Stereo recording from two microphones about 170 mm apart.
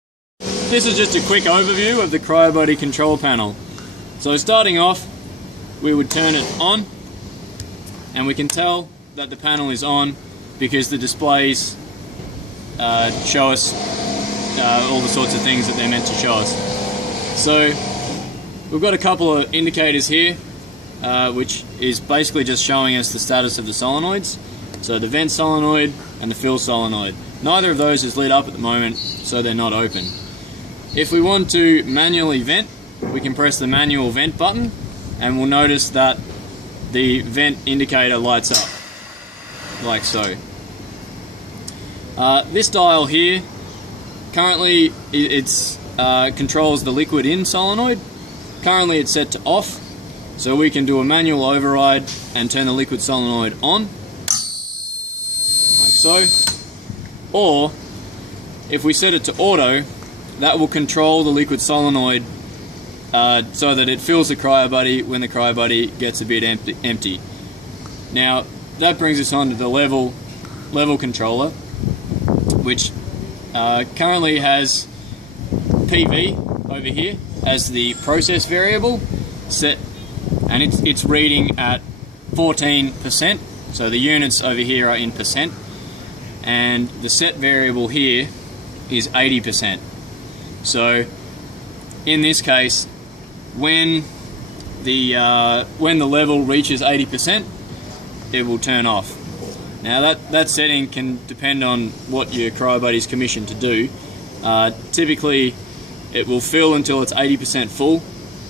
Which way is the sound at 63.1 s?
35° right (ahead or behind).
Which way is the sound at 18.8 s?
40° right (ahead or behind).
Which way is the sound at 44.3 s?
35° right (ahead or behind).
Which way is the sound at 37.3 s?
35° right (ahead or behind).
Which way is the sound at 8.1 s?
35° right (ahead or behind).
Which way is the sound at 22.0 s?
35° right (ahead or behind).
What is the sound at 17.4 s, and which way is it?
Speech, 35° right (ahead or behind).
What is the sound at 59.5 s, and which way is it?
Speech, 30° right (ahead or behind).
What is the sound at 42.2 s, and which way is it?
Speech, 30° right (ahead or behind).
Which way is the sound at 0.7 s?
35° right (ahead or behind).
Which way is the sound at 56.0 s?
45° right (ahead or behind).